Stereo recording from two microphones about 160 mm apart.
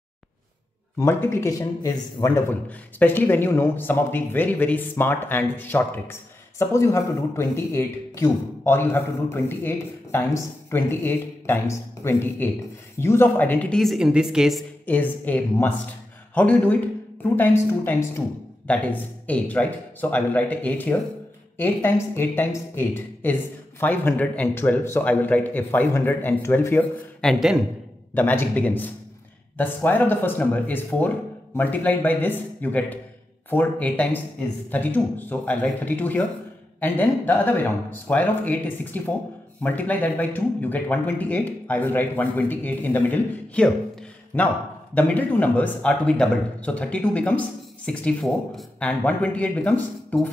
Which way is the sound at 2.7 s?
10° left (ahead or behind).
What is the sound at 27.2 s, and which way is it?
A man's voice, centre (ahead or behind).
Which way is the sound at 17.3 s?
10° left (ahead or behind).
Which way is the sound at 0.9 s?
15° left (ahead or behind).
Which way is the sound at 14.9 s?
10° left (ahead or behind).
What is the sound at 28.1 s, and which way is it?
A woman's voice, 10° left (ahead or behind).